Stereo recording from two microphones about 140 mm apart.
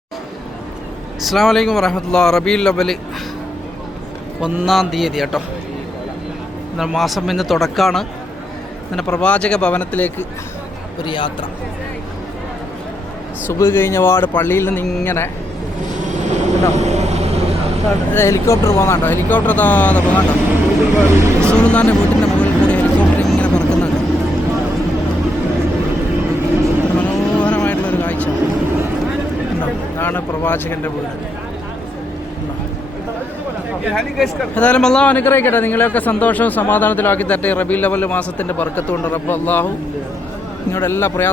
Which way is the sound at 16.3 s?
55° right (ahead or behind).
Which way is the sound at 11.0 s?
35° left (ahead or behind).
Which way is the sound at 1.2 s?
Centre (ahead or behind).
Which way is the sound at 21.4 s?
5° left (ahead or behind).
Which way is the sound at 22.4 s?
10° left (ahead or behind).